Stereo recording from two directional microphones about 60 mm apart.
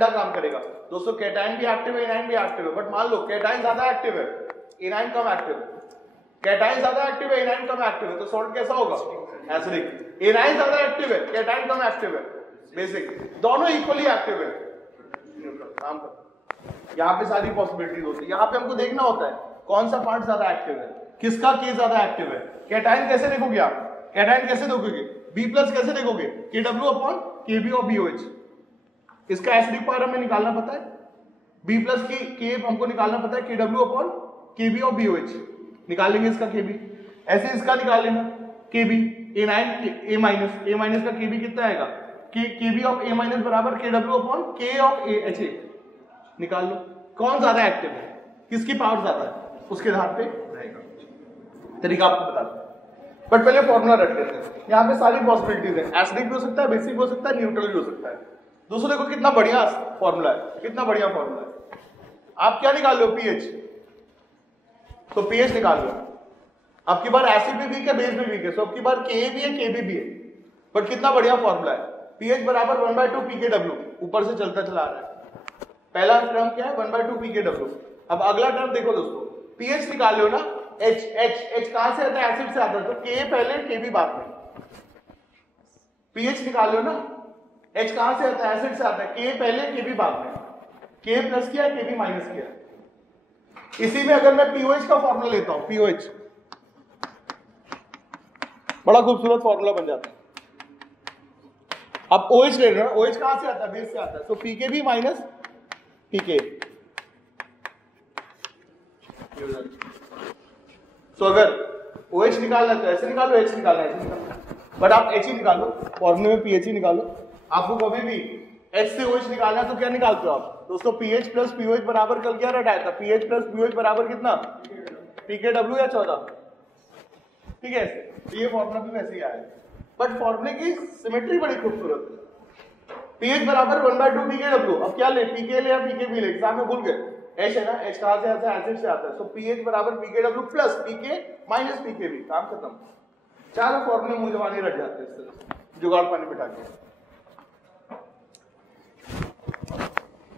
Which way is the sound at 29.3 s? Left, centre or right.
Centre.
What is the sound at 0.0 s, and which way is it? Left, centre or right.
A man's voice, centre.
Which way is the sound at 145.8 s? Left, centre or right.
Right.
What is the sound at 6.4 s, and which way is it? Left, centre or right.
A man's voice, right.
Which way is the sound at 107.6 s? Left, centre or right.
Right.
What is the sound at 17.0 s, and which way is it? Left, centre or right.
A man's voice, right.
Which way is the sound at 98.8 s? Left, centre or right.
Right.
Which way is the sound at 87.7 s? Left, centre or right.
Right.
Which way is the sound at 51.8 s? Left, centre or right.
Right.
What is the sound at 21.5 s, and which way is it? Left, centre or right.
A man's voice, right.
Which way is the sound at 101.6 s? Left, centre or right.
Right.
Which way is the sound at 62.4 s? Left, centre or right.
Right.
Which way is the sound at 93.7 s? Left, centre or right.
Right.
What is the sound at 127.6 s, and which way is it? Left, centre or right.
A man's voice, centre.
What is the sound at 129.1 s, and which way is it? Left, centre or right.
A man's voice, centre.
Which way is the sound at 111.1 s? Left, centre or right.
Centre.